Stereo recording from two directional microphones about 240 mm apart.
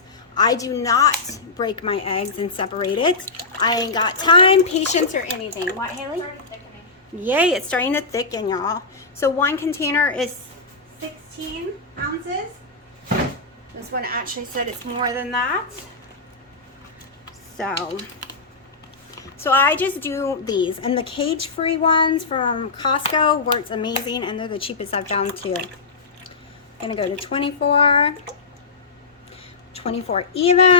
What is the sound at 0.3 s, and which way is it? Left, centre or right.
A woman's voice, centre.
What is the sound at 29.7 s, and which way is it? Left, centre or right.
A woman's voice, left.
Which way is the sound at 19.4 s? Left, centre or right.
Centre.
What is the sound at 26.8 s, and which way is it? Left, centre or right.
A woman's voice, left.